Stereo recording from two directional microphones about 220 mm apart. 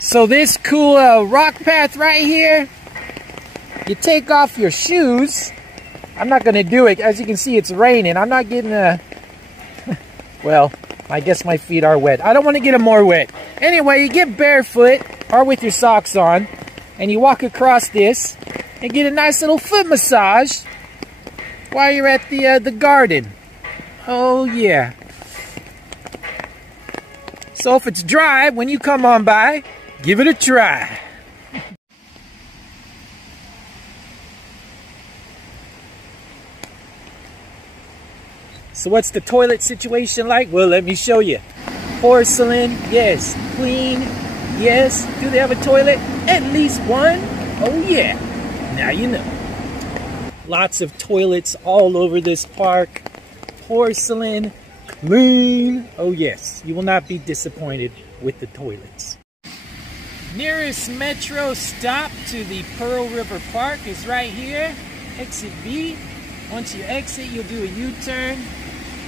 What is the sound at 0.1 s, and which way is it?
Speech, 10° right (ahead or behind).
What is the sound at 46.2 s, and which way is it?
Speech, 10° right (ahead or behind).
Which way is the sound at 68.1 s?
5° right (ahead or behind).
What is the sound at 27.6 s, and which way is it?
Speech, 5° right (ahead or behind).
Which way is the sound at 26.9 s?
25° right (ahead or behind).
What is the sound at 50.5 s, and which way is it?
Speech, 20° right (ahead or behind).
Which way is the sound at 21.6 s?
5° right (ahead or behind).